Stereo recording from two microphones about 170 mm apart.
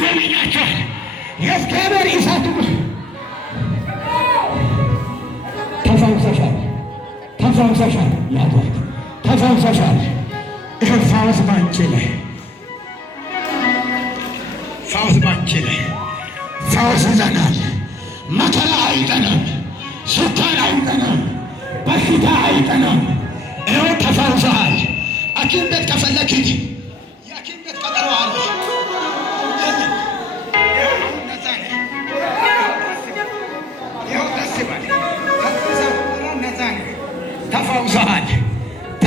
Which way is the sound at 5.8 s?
5° right (ahead or behind).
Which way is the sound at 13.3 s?
15° left (ahead or behind).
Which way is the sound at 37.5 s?
5° left (ahead or behind).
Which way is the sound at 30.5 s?
25° right (ahead or behind).